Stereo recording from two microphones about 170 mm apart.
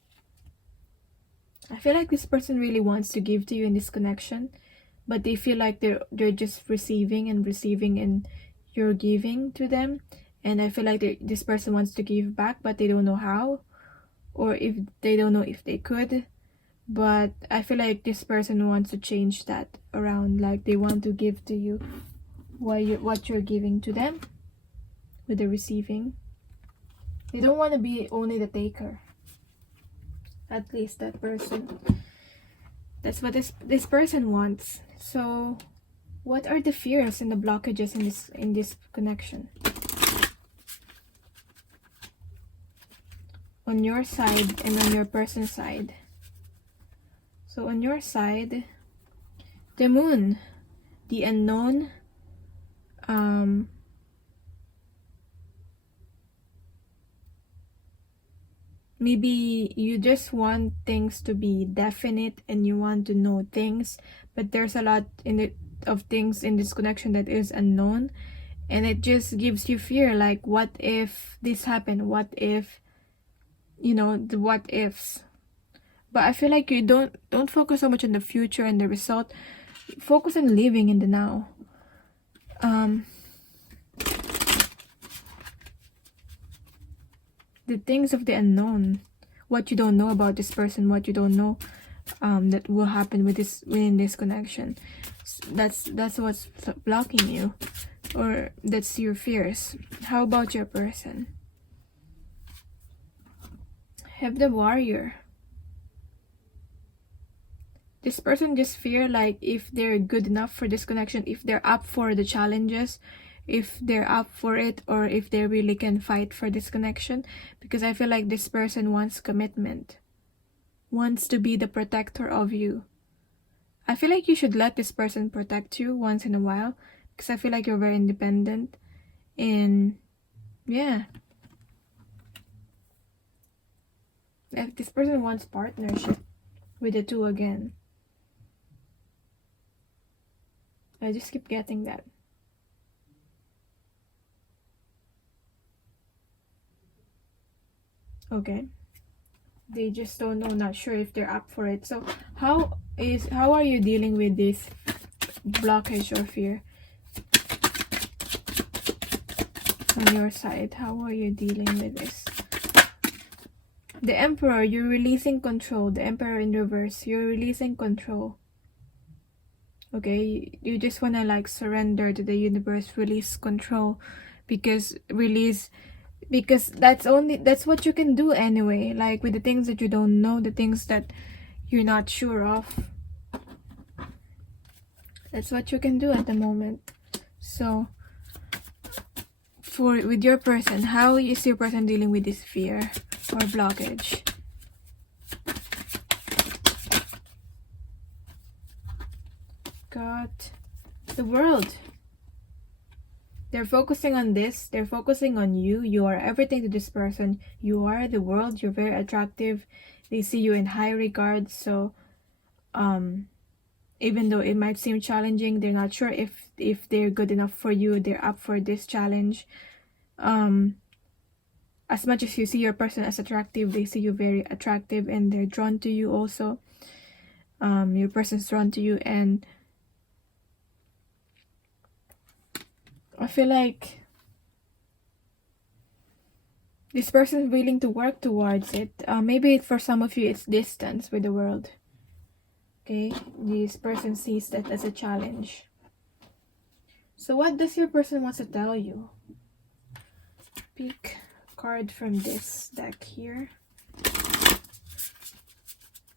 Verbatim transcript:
I feel like this person really wants to give to you in this connection, but they feel like they're they're just receiving and receiving and you're giving to them. And I feel like this person wants to give back, but they don't know how, or if they don't know if they could. But I feel like this person wants to change that around, like they want to give to you what, you, what you're giving to them with the receiving. They don't want to be only the taker. At least that person. That's what this this person wants. So what are the fears and the blockages in this in this connection? On your side and on your person's side. So on your side, the moon, the unknown, um, maybe you just want things to be definite and you want to know things, but there's a lot in the of things in this connection that is unknown, and it just gives you fear. Like, what if this happened? What if, you know, the what ifs. But I feel like you don't don't focus so much on the future and the result. Focus on living in the now. Um, the things of the unknown, what you don't know about this person, what you don't know um, that will happen with this within this connection. That's that's what's blocking you, or that's your fears. How about your person? Have the Warrior. This person just fear like if they're good enough for this connection, if they're up for the challenges, if they're up for it, or if they really can fight for this connection. Because I feel like this person wants commitment, wants to be the protector of you. I feel like you should let this person protect you once in a while, because I feel like you're very independent. And yeah, if this person wants partnership with the two again. I just keep getting that. Okay. They just don't know, not sure if they're up for it. So how is how are you dealing with this blockage or fear on your side? How are you dealing with this? The Emperor, you're releasing control. The Emperor in reverse, you're releasing control. Okay, you just want to like surrender to the universe, release control, because release because that's only that's what you can do anyway, like with the things that you don't know, the things that you're not sure of. That's what you can do at the moment. So for with your person, how is your person dealing with this fear or blockage? Got the World. They're focusing on this. They're focusing on you. You are everything to this person. You are the world. You're very attractive. They see you in high regard. So um even though it might seem challenging, they're not sure if if they're good enough for you. They're up for this challenge. Um as much as you see your person as attractive, they see you very attractive, and they're drawn to you also. Um your person's drawn to you, and I feel like this person is willing to work towards it. Uh, maybe for some of you, it's distance with the World. Okay, this person sees that as a challenge. So what does your person want to tell you? Pick a card from this deck here.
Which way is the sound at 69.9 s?
65° left (ahead or behind).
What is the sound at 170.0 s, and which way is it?
Speech, 60° left (ahead or behind).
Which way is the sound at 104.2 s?
60° left (ahead or behind).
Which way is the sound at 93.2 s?
60° left (ahead or behind).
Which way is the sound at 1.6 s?
60° left (ahead or behind).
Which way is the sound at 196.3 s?
35° left (ahead or behind).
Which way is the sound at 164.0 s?
55° left (ahead or behind).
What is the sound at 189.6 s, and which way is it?
Speech, 65° left (ahead or behind).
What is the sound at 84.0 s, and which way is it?
Typewriter, 40° left (ahead or behind).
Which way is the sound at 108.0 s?
65° left (ahead or behind).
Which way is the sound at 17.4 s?
60° left (ahead or behind).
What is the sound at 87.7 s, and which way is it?
A woman's voice, 60° left (ahead or behind).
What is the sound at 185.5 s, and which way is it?
Speech, 55° left (ahead or behind).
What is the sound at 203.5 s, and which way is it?
Speech, 55° left (ahead or behind).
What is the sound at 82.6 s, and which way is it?
Speech, 65° left (ahead or behind).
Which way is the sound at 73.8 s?
65° left (ahead or behind).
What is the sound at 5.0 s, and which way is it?
Speech, 55° left (ahead or behind).